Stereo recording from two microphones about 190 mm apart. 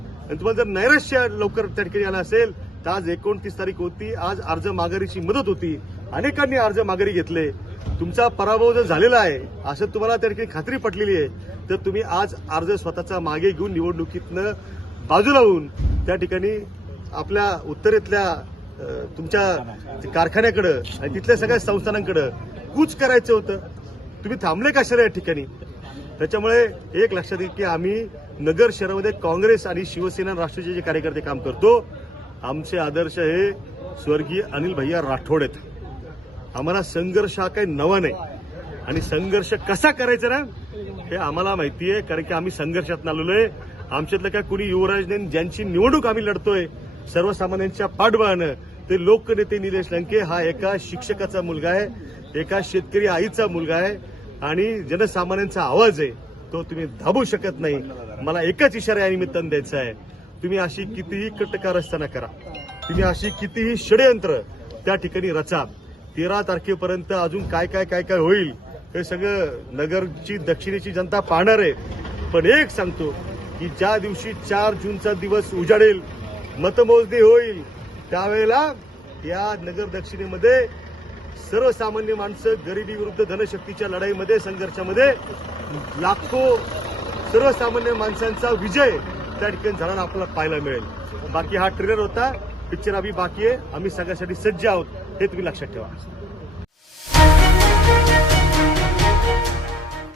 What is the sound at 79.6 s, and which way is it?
Speech, 15° right (ahead or behind).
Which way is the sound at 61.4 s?
Centre (ahead or behind).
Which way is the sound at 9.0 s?
15° right (ahead or behind).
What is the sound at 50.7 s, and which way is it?
Speech, centre (ahead or behind).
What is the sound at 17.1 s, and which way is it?
A man's voice, 20° right (ahead or behind).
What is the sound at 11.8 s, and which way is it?
A man's voice, 15° right (ahead or behind).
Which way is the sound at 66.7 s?
10° right (ahead or behind).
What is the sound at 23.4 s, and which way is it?
Speech, 15° right (ahead or behind).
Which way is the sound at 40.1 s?
10° right (ahead or behind).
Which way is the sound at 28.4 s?
15° right (ahead or behind).